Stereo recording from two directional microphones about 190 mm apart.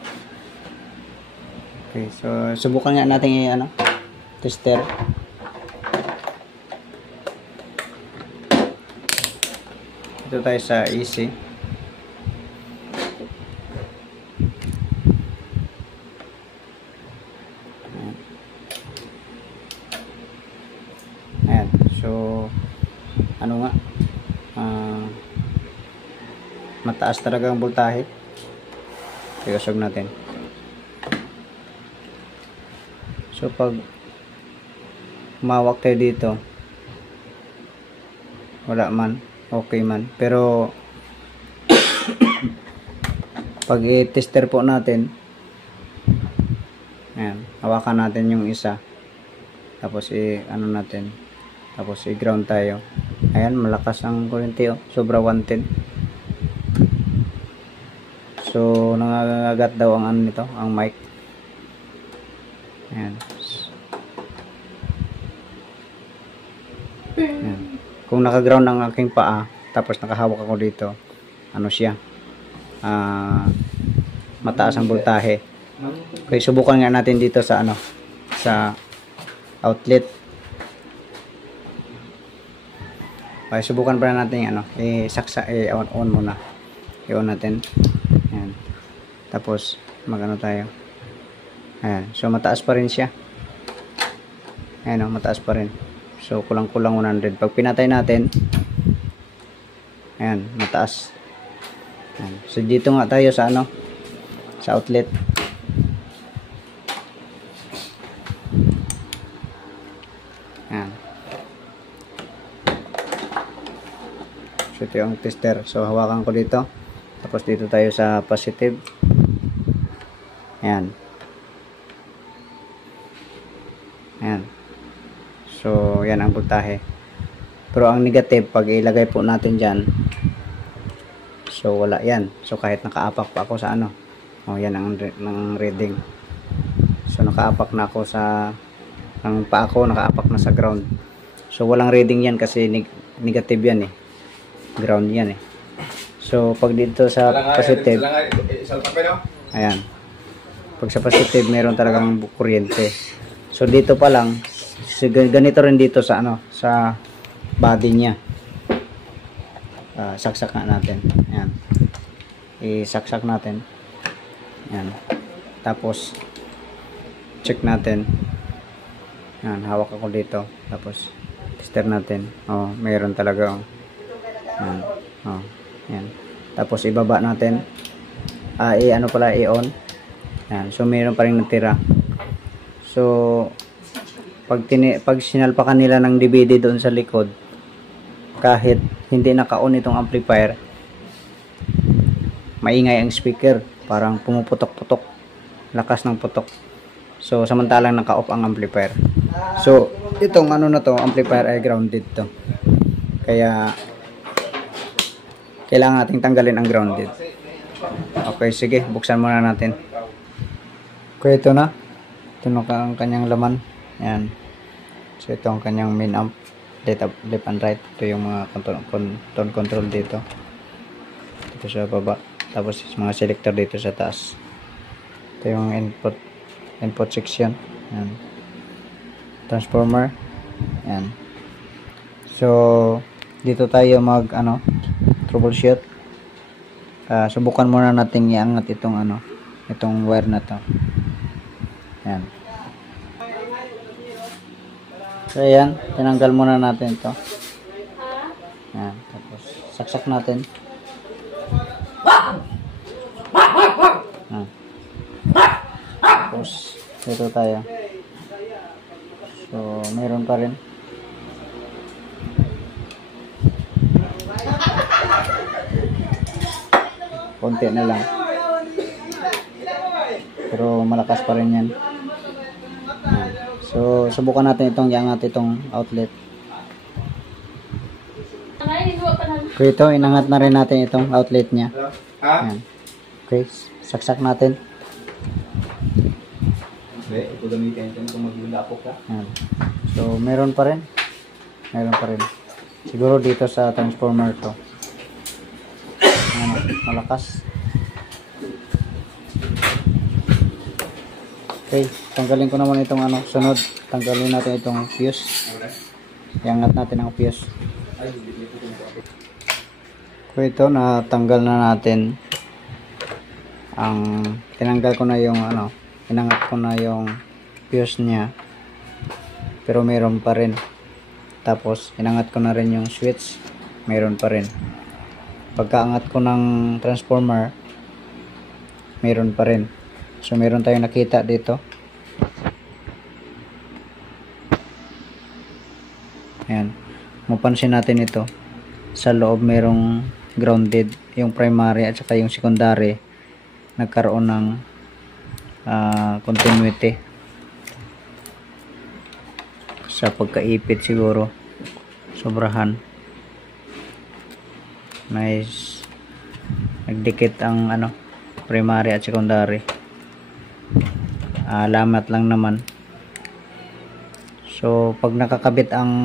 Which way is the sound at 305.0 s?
Centre (ahead or behind).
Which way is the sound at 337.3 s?
Centre (ahead or behind).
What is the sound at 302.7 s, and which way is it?
Speech, 5° right (ahead or behind).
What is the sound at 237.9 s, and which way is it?
Speech, 10° left (ahead or behind).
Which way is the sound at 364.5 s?
10° right (ahead or behind).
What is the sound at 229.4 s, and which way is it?
Speech, 5° right (ahead or behind).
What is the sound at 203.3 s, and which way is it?
Speech, 20° right (ahead or behind).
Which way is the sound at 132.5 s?
Centre (ahead or behind).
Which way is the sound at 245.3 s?
10° right (ahead or behind).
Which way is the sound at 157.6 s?
20° left (ahead or behind).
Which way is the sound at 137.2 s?
10° left (ahead or behind).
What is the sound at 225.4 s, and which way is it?
Speech, 10° right (ahead or behind).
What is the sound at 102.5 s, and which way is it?
Speech, 5° left (ahead or behind).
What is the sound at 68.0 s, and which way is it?
A man's voice, 5° right (ahead or behind).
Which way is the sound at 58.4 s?
15° right (ahead or behind).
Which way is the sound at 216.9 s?
Centre (ahead or behind).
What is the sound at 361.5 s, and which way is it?
Speech, centre (ahead or behind).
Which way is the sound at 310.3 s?
5° left (ahead or behind).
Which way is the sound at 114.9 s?
15° left (ahead or behind).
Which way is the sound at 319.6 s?
5° left (ahead or behind).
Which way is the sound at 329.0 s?
5° left (ahead or behind).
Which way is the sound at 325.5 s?
Centre (ahead or behind).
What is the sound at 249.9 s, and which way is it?
Speech, 30° right (ahead or behind).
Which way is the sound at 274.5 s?
10° right (ahead or behind).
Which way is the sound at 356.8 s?
10° right (ahead or behind).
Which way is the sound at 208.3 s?
Centre (ahead or behind).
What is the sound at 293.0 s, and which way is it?
Speech, 15° right (ahead or behind).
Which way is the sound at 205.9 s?
20° right (ahead or behind).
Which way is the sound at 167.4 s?
Centre (ahead or behind).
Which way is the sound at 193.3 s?
15° right (ahead or behind).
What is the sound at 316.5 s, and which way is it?
Speech, 5° left (ahead or behind).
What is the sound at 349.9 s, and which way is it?
Speech, 5° right (ahead or behind).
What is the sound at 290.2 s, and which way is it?
Speech, 5° right (ahead or behind).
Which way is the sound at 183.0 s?
15° right (ahead or behind).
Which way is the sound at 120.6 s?
15° left (ahead or behind).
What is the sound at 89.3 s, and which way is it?
Speech, 5° right (ahead or behind).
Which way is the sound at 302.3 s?
25° right (ahead or behind).